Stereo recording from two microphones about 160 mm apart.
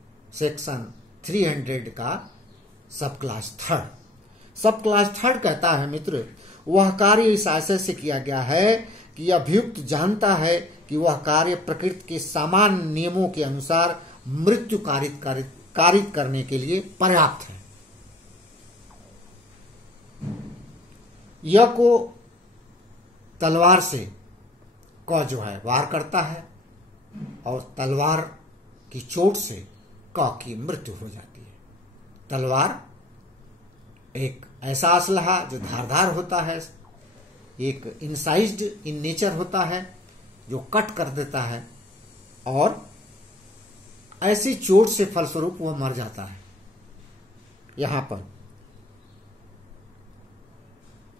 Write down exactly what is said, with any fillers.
Section तीन सौ का सब क्लास थर्ड। सब क्लास थर्ड कहता है मित्र, वह कार्य इस आशय से किया गया है कि अभियुक्त जानता है कि वह कार्य प्रकृति के सामान्य नियमों के अनुसार मृत्यु कारित कारित कारित करने के लिए पर्याप्त है। य को तलवार से क जो है वार करता है और तलवार की चोट से क की मृत्यु हो जाती है। तलवार एक ऐसा असलहा जो धारदार होता है, एक इंसाइज्ड इन नेचर होता है जो कट कर देता है और ऐसी चोट से फलस्वरूप वह मर जाता है। यहां पर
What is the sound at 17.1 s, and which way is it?
Speech, 50° right (ahead or behind).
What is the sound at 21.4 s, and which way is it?
Speech, 40° right (ahead or behind).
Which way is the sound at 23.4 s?
45° right (ahead or behind).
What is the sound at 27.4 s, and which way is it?
Speech, 45° right (ahead or behind).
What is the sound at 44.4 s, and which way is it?
Speech, 50° right (ahead or behind).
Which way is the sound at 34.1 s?
45° right (ahead or behind).